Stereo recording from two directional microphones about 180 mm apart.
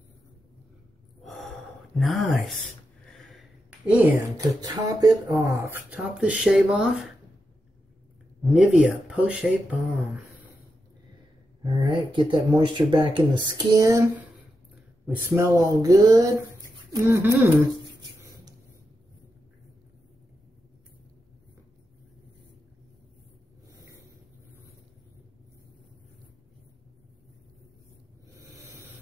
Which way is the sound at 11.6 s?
30° right (ahead or behind).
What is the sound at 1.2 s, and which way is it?
Gasp, centre (ahead or behind).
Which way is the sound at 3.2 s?
Centre (ahead or behind).